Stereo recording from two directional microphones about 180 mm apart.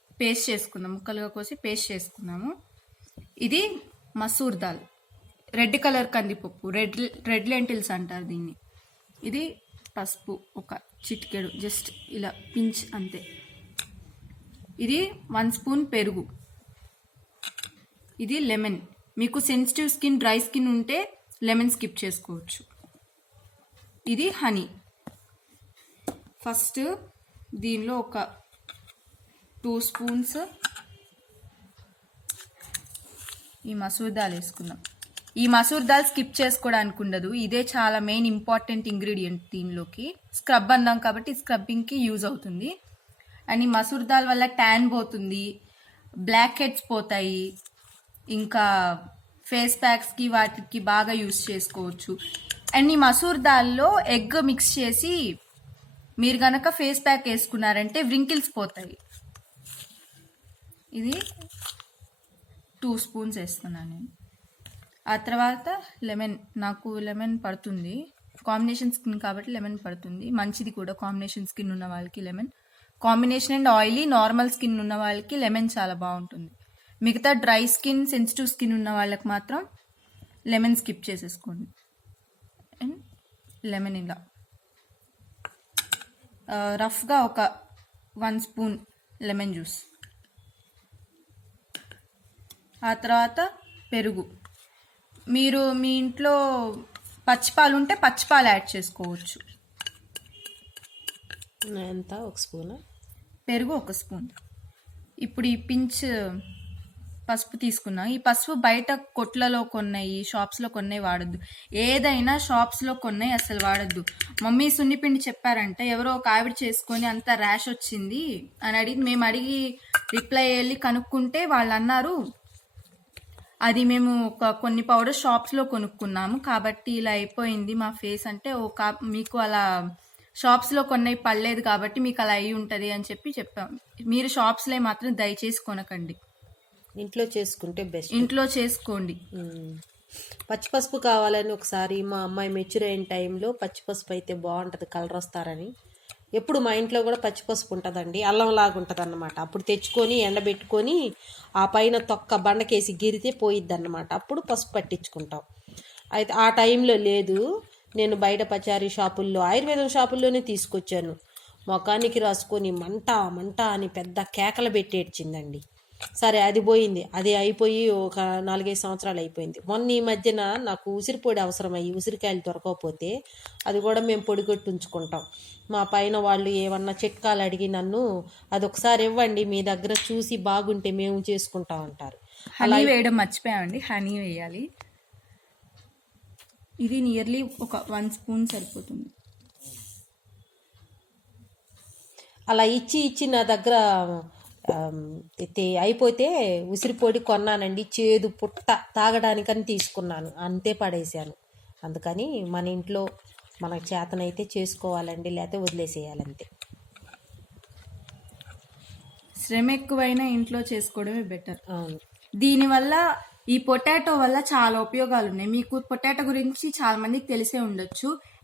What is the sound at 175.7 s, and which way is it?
A woman's voice, centre (ahead or behind).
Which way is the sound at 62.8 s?
Centre (ahead or behind).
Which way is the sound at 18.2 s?
Centre (ahead or behind).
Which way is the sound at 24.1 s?
5° left (ahead or behind).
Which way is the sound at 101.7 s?
5° right (ahead or behind).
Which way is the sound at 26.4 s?
Centre (ahead or behind).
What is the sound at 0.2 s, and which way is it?
A woman's voice, centre (ahead or behind).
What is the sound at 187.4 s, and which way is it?
Speech, 25° right (ahead or behind).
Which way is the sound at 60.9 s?
Centre (ahead or behind).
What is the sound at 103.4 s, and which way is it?
Speech, 5° right (ahead or behind).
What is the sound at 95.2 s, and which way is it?
Speech, 5° right (ahead or behind).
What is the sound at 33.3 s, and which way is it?
A woman's voice, centre (ahead or behind).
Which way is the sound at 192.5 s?
10° left (ahead or behind).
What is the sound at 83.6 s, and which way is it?
A woman's voice, 5° right (ahead or behind).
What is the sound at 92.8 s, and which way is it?
Speech, 5° right (ahead or behind).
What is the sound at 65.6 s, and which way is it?
A woman's voice, centre (ahead or behind).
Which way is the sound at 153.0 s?
Centre (ahead or behind).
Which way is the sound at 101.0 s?
10° left (ahead or behind).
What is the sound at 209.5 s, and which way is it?
A woman's voice, 15° right (ahead or behind).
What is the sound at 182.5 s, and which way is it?
A woman's voice, centre (ahead or behind).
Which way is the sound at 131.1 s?
Centre (ahead or behind).